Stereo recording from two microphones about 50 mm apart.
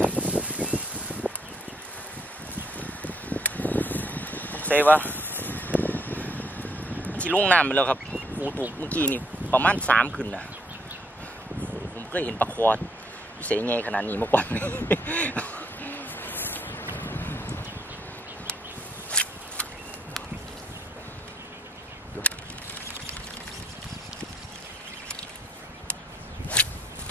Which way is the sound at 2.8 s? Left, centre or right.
Left.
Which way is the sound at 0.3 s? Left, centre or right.
Right.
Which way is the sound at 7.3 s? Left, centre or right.
Left.